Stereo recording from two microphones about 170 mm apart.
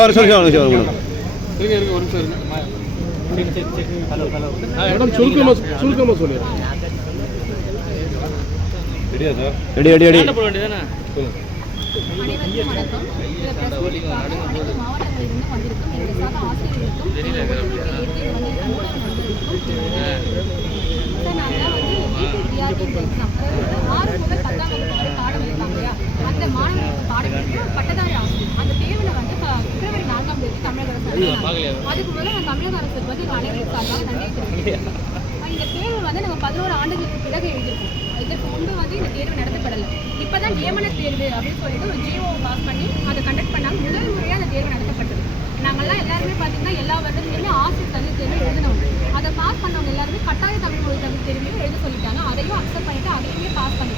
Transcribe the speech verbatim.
ஒரு நிமிஷம் ஒரு நிமிஷம் மேடம் சுருக்கமா சுருக்கமா சொல்லுங்க. ரெடியா சார்? Ready ready ready. என்ன போட வேண்டியதானே? சொல்லுங்க. அனைவருக்கும் வணக்கம். இந்த பிரஸ் அனைத்து மாவட்டங்களிலிருந்து வந்திருக்கும் எங்கள் சக ஆசிரியர்களுக்கும் வெளியில இருக்கிறவங்க சார் நாங்கள் வந்து பிஆர்டி எக்ஸாம் ஆறு முதல் பத்தாம் வகுப்பு வரை பாடம் எடுப்பாங்க இல்லையா, அந்த மாணவர்களுக்கு பாடம் எடுத்து பட்டதாரி ஆசிரியர் அந்த தேர்வில் வந்து பிப்ரவரி நான்காம் தேதி தமிழக அரசு அதுக்கு முதல்ல நான் தமிழக அரசுக்கு வந்து அனைவரும் சார்பாக நன்றி தெரிவிக்கிறேன். இந்த தேர்வு வந்து நம்ம பதினோரு ஆண்டுகளுக்கு பிறகு எழுதியிருக்கோம். இதற்கு முன்பு வந்து இந்த தேர்வு நடத்தப்படலை. இப்போ தான் நியமன தேர்வு அப்படின்னு சொல்லிட்டு ஒரு ஜிஓ பாஸ் பண்ணி அதை கண்டக்ட் பண்ணாங்க. முதல் முறையாக அந்த தேர்வு நடத்தப்பட்டது. நாங்கள்லாம் எல்லாருமே பார்த்தீங்கன்னா எல்லா வருடத்துலையுமே ஆசிரியர் தமிழ் தேர்வு எழுதினவங்க. அதை பாஸ் பண்ணவங்க எல்லாருமே கட்டாய தமிழ் மொழி தமிழ் தேர்வையும் எழுத சொல்லிட்டாங்க. அதையும் அக்செப்ட் பண்ணிட்டு அதையுமே பாஸ் பண்ணிட்டாங்க.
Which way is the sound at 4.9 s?
30° right (ahead or behind).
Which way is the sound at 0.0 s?
45° left (ahead or behind).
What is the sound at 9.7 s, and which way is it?
A man's voice, 35° left (ahead or behind).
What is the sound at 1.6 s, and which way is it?
Speech, 70° left (ahead or behind).